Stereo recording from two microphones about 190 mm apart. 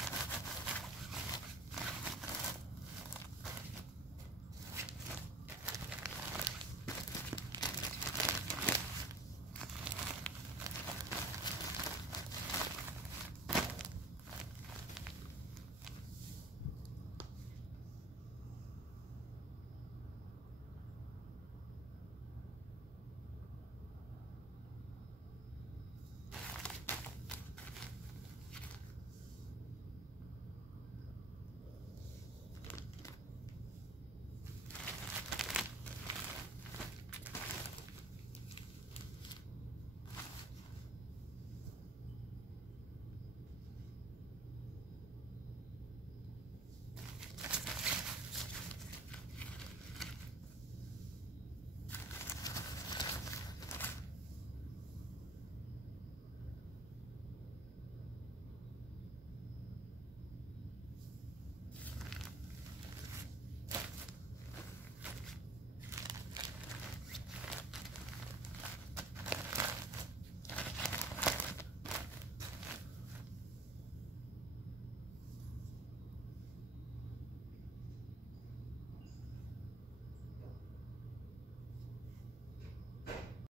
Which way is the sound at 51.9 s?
15° left (ahead or behind).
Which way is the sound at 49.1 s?
5° left (ahead or behind).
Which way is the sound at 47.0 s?
Centre (ahead or behind).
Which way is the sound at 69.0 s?
15° right (ahead or behind).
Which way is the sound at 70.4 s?
5° left (ahead or behind).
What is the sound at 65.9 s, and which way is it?
Biting, 20° right (ahead or behind).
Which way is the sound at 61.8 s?
Centre (ahead or behind).